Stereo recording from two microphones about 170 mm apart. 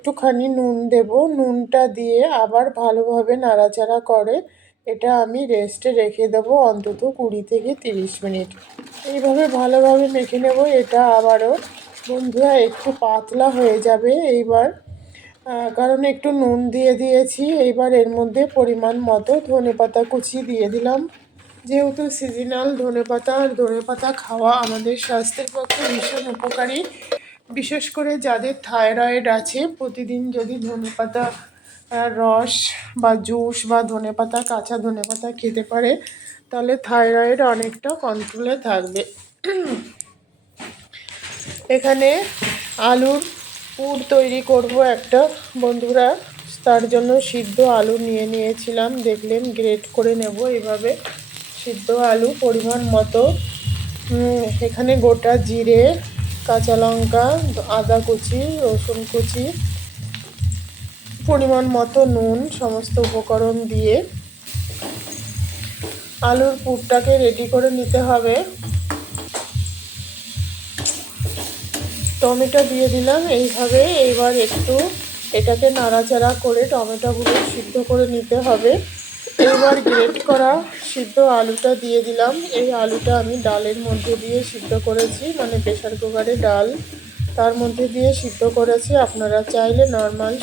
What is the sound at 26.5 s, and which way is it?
A woman's voice, 5° right (ahead or behind).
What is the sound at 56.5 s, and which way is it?
Speech, 10° right (ahead or behind).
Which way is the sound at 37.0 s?
20° left (ahead or behind).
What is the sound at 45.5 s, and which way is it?
Speech, 10° right (ahead or behind).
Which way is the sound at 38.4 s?
5° right (ahead or behind).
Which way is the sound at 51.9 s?
5° right (ahead or behind).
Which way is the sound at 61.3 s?
5° left (ahead or behind).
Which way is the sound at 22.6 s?
10° right (ahead or behind).